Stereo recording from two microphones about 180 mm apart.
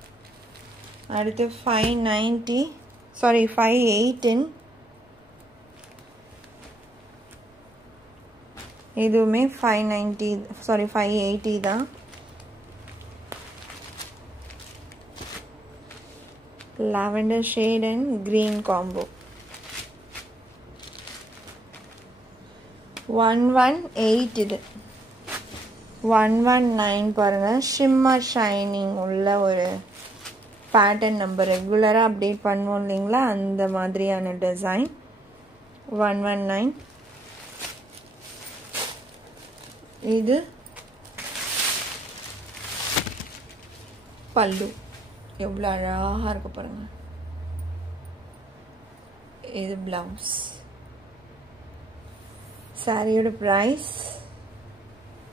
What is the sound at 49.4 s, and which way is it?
A woman's voice, 30° right (ahead or behind).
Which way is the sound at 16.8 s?
10° right (ahead or behind).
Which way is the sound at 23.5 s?
5° right (ahead or behind).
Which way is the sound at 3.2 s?
5° right (ahead or behind).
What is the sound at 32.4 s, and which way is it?
A woman's voice, 10° right (ahead or behind).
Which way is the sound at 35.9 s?
5° right (ahead or behind).